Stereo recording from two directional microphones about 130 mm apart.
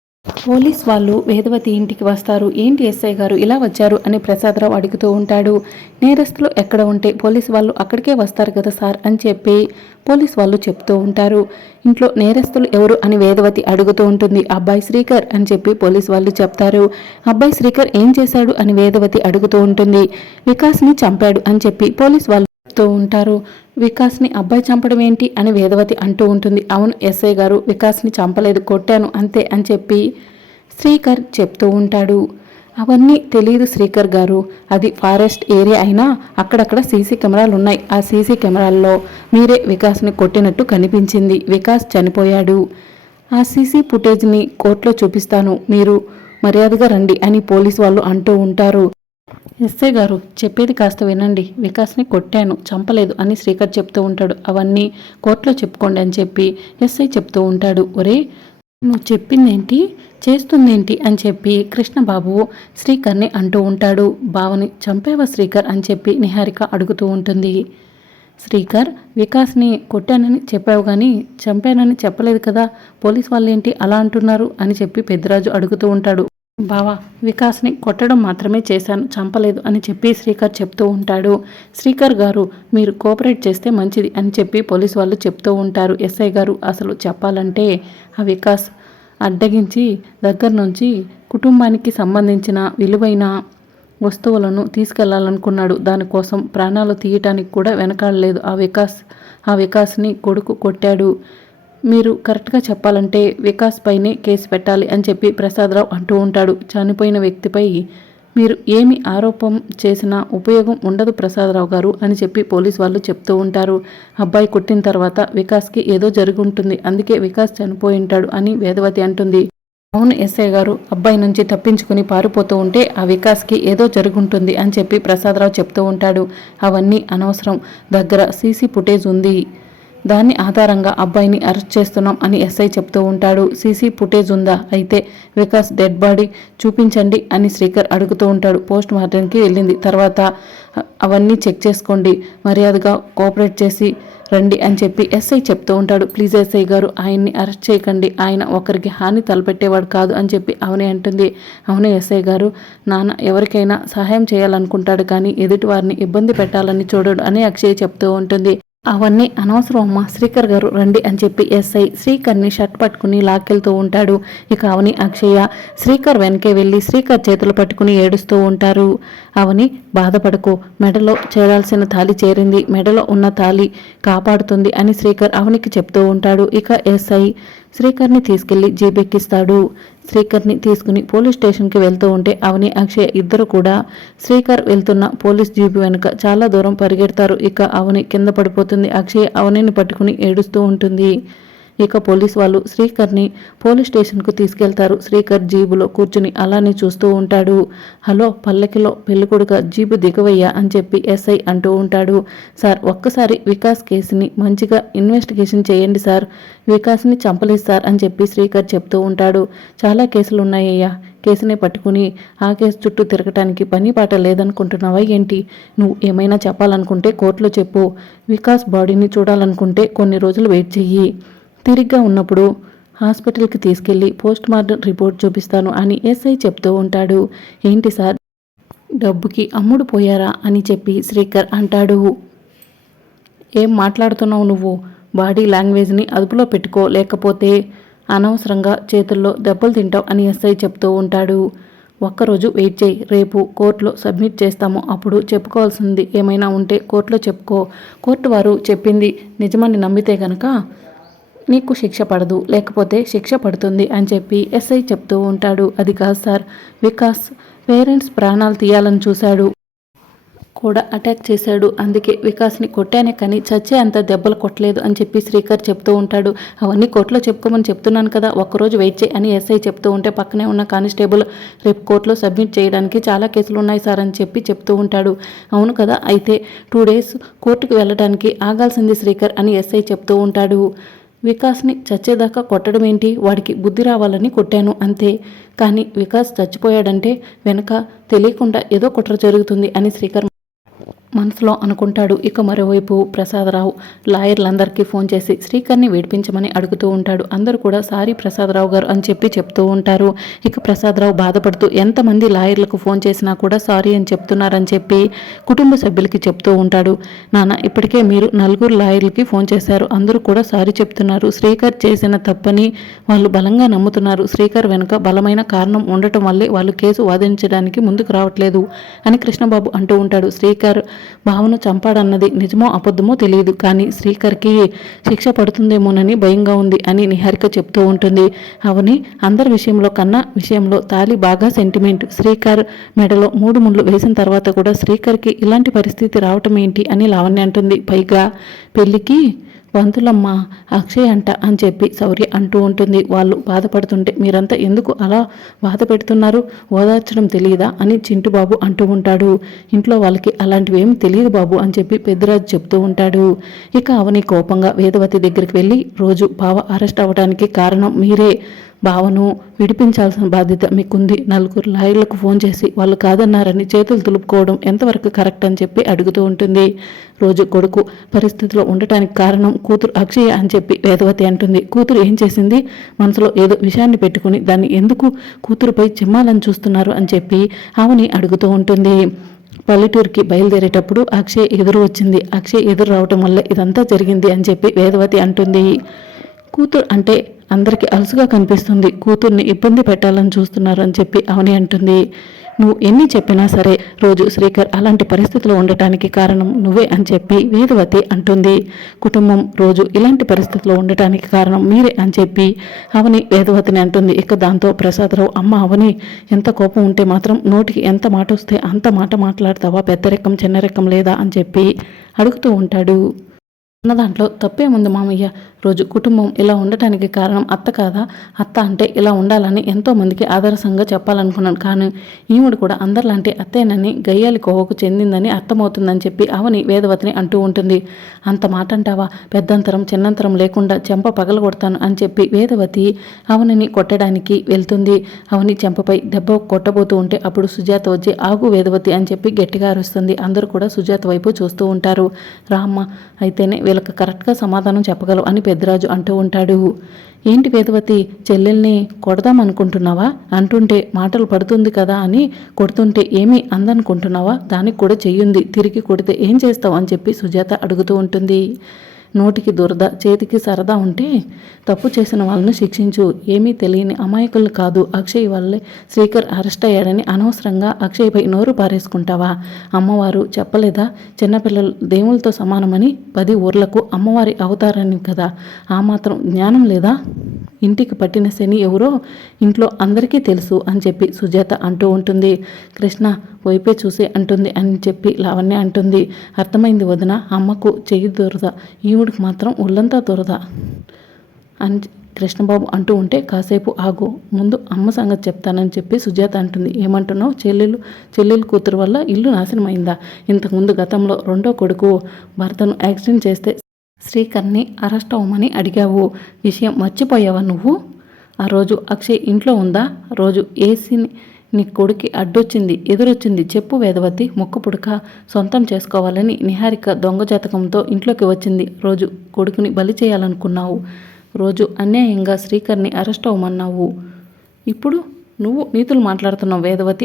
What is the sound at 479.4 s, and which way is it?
Speech, 30° left (ahead or behind).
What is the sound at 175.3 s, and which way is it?
Speech, 40° left (ahead or behind).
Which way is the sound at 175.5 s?
25° left (ahead or behind).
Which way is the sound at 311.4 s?
30° left (ahead or behind).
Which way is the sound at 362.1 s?
30° left (ahead or behind).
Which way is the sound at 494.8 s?
20° left (ahead or behind).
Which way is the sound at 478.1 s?
20° left (ahead or behind).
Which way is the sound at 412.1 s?
30° left (ahead or behind).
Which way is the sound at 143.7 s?
25° left (ahead or behind).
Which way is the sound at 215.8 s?
25° left (ahead or behind).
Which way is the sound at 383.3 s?
35° left (ahead or behind).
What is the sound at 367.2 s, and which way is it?
A woman's voice, 25° left (ahead or behind).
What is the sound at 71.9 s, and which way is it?
A woman's voice, 15° left (ahead or behind).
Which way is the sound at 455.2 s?
25° left (ahead or behind).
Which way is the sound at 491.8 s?
25° left (ahead or behind).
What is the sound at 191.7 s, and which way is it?
Speech, 30° left (ahead or behind).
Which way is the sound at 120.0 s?
20° left (ahead or behind).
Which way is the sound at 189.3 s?
35° left (ahead or behind).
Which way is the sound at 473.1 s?
20° left (ahead or behind).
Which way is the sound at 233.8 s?
20° left (ahead or behind).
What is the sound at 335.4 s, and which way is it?
A woman's voice, 40° left (ahead or behind).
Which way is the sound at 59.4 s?
25° left (ahead or behind).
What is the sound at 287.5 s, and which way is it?
A woman's voice, 20° left (ahead or behind).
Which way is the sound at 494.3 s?
5° left (ahead or behind).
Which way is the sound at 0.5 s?
25° left (ahead or behind).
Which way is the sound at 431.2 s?
20° left (ahead or behind).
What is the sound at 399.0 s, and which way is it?
A woman's voice, 35° left (ahead or behind).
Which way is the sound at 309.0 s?
30° left (ahead or behind).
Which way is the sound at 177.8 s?
30° left (ahead or behind).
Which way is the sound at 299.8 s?
35° left (ahead or behind).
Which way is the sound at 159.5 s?
15° left (ahead or behind).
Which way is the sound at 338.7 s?
35° left (ahead or behind).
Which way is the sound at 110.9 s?
15° left (ahead or behind).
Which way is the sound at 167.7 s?
40° left (ahead or behind).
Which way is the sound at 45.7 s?
5° left (ahead or behind).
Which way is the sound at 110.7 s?
Centre (ahead or behind).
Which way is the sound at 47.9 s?
30° left (ahead or behind).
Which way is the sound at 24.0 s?
20° left (ahead or behind).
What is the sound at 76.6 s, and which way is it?
A woman's voice, 40° left (ahead or behind).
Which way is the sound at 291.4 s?
20° left (ahead or behind).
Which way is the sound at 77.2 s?
20° left (ahead or behind).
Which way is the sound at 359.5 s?
35° left (ahead or behind).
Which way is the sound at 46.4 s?
25° left (ahead or behind).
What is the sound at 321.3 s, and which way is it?
A woman's voice, 25° left (ahead or behind).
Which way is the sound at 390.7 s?
40° left (ahead or behind).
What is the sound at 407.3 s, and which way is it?
Speech, 35° left (ahead or behind).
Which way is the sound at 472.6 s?
30° left (ahead or behind).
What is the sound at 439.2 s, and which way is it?
A woman's voice, 30° left (ahead or behind).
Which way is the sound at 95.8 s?
15° left (ahead or behind).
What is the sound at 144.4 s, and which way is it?
A woman's voice, 25° left (ahead or behind).